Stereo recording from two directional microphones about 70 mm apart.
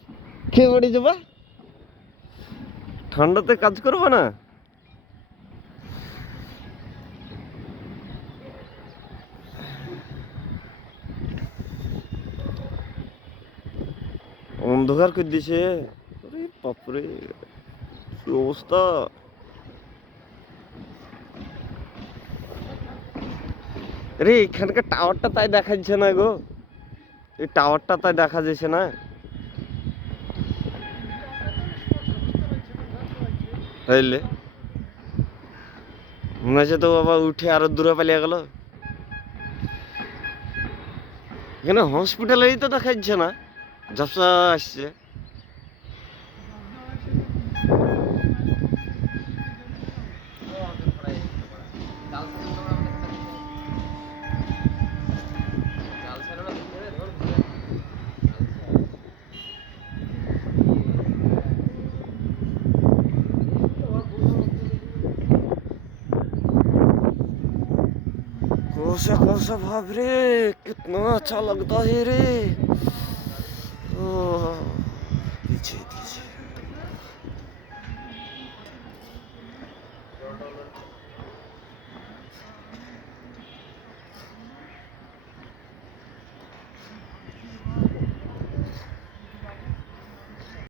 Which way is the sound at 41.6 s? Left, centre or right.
Left.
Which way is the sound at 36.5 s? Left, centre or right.
Left.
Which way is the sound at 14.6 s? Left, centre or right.
Left.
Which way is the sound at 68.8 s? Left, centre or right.
Left.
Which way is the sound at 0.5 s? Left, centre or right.
Left.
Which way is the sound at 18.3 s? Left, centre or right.
Left.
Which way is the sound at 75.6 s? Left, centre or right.
Left.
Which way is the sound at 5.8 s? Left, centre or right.
Left.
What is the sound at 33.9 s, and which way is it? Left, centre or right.
Speech, left.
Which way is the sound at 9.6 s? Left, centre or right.
Left.